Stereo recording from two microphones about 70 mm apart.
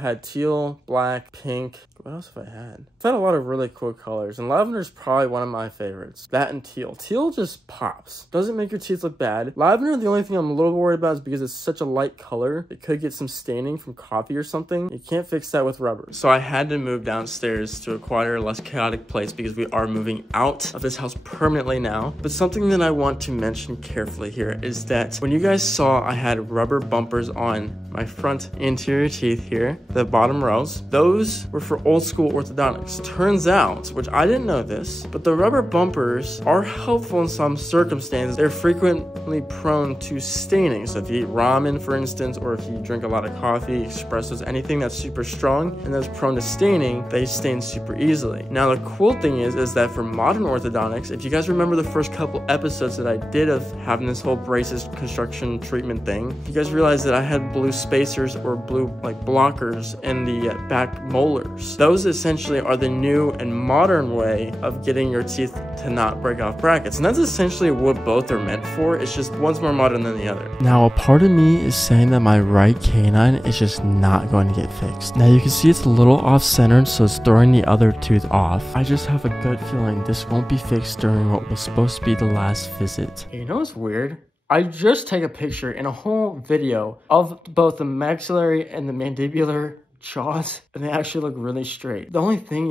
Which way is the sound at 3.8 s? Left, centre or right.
Right.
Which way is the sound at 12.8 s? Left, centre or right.
Right.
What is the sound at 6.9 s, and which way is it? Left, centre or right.
Speech, right.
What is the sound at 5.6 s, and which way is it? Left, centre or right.
Speech, right.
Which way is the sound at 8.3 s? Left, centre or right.
Right.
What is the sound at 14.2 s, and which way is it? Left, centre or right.
Speech, right.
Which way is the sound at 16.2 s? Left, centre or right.
Centre.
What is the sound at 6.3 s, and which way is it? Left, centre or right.
Speech, right.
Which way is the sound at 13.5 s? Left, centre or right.
Right.